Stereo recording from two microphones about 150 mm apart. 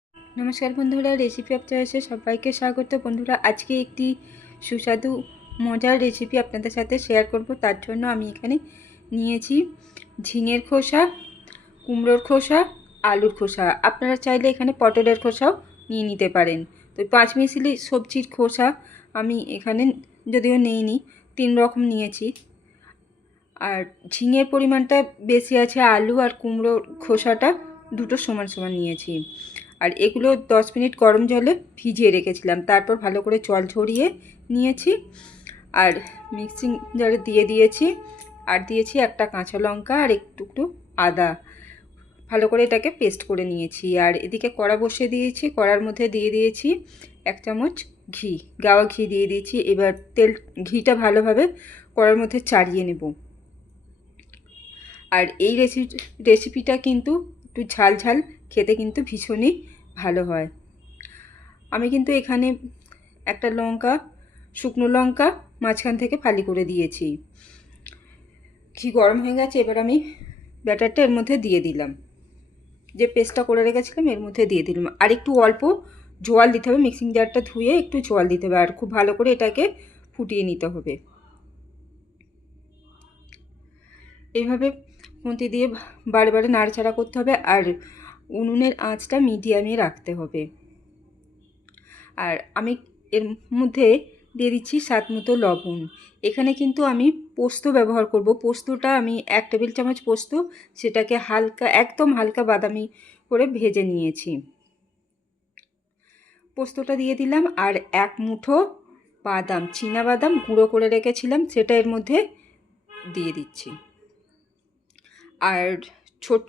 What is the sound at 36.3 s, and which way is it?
Speech, 5° left (ahead or behind).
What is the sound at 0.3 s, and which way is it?
Speech, 25° left (ahead or behind).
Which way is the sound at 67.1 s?
10° left (ahead or behind).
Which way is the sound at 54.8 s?
10° left (ahead or behind).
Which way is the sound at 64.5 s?
10° left (ahead or behind).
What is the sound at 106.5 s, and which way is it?
Speech, 10° left (ahead or behind).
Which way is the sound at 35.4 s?
15° left (ahead or behind).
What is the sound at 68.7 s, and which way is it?
A woman's voice, 20° left (ahead or behind).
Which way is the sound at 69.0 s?
30° left (ahead or behind).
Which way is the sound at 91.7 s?
10° left (ahead or behind).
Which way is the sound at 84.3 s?
5° left (ahead or behind).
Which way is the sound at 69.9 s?
30° left (ahead or behind).